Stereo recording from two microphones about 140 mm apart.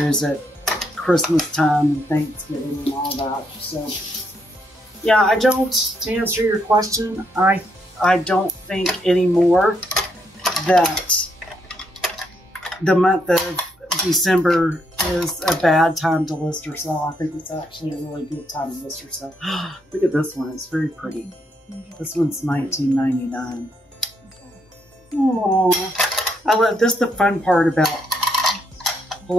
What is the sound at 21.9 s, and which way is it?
Speech, 5° left (ahead or behind).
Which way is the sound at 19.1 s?
5° left (ahead or behind).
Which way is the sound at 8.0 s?
5° left (ahead or behind).